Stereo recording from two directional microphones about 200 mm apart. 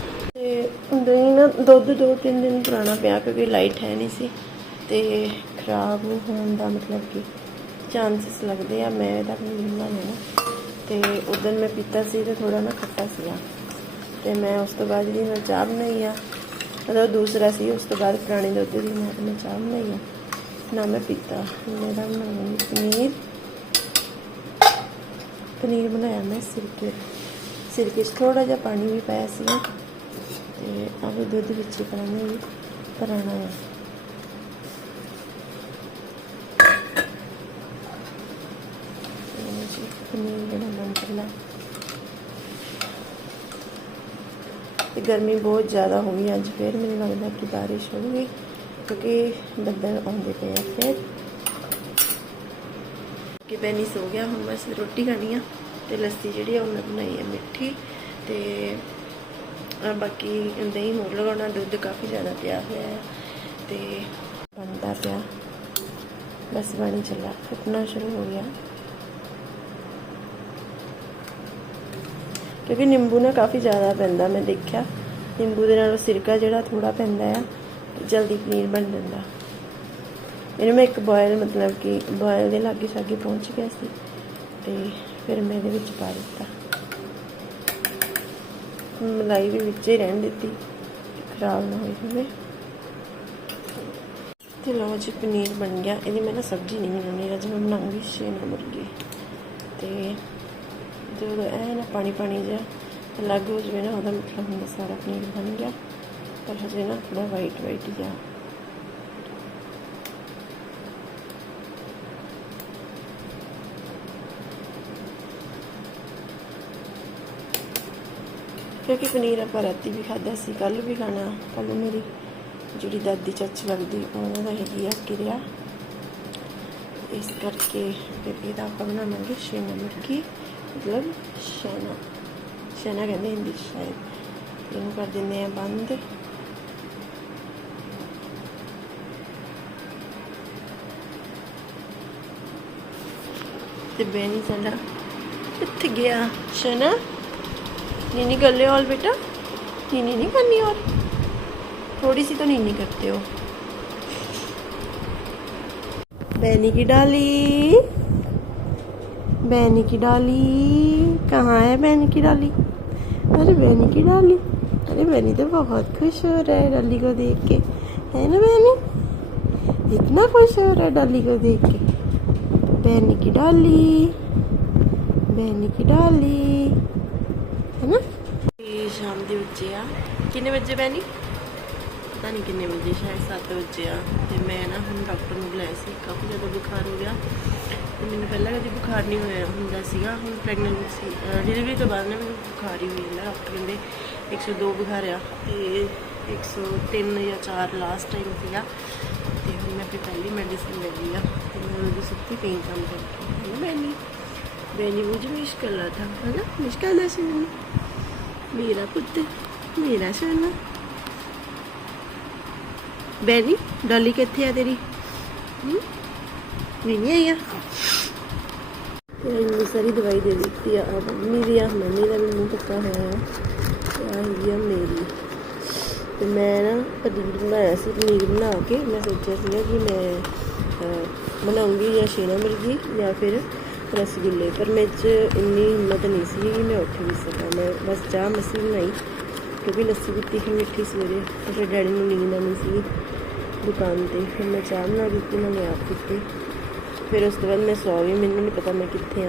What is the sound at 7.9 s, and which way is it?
Speech, 5° right (ahead or behind).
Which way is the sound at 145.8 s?
Centre (ahead or behind).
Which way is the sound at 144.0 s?
Centre (ahead or behind).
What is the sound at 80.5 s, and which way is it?
Speech, 10° right (ahead or behind).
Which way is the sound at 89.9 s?
5° right (ahead or behind).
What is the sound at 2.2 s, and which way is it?
Speech, centre (ahead or behind).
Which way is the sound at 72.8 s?
5° right (ahead or behind).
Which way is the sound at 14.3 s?
10° right (ahead or behind).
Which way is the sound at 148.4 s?
5° left (ahead or behind).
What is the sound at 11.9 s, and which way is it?
Speech, 10° right (ahead or behind).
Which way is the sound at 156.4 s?
45° left (ahead or behind).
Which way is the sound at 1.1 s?
15° right (ahead or behind).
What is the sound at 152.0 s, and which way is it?
A woman's voice, 5° right (ahead or behind).